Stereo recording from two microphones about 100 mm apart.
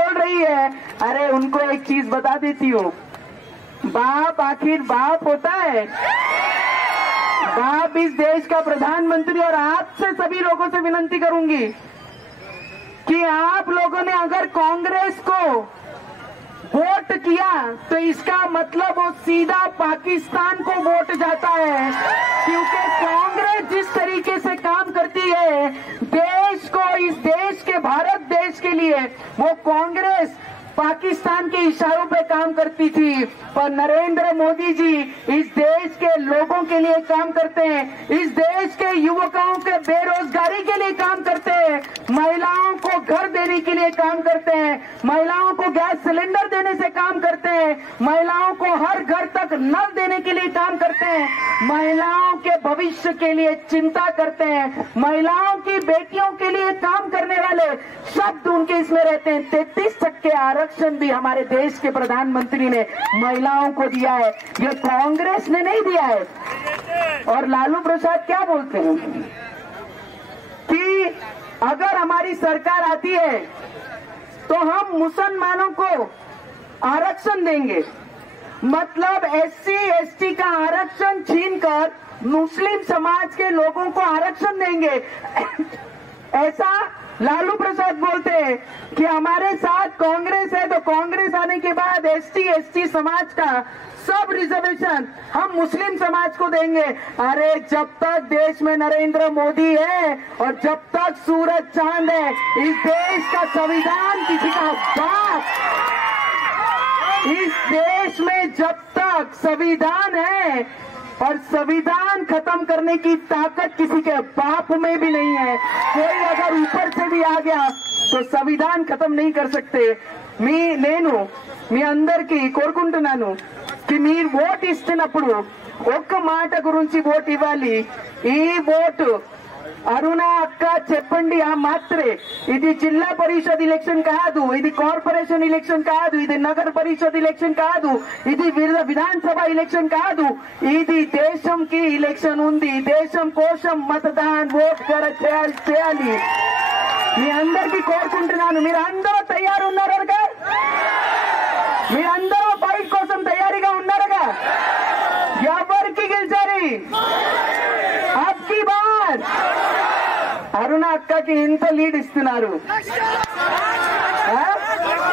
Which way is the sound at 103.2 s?
Centre (ahead or behind).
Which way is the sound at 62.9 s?
30° right (ahead or behind).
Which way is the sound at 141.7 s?
Centre (ahead or behind).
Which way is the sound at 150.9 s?
Centre (ahead or behind).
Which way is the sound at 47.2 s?
Centre (ahead or behind).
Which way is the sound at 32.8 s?
Centre (ahead or behind).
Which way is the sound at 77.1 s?
Centre (ahead or behind).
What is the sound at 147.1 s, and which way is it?
Speech, centre (ahead or behind).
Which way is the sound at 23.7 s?
Centre (ahead or behind).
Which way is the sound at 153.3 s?
Centre (ahead or behind).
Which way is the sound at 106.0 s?
30° right (ahead or behind).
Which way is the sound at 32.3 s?
35° right (ahead or behind).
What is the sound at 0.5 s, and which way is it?
A man's voice, centre (ahead or behind).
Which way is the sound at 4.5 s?
30° right (ahead or behind).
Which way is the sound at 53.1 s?
Centre (ahead or behind).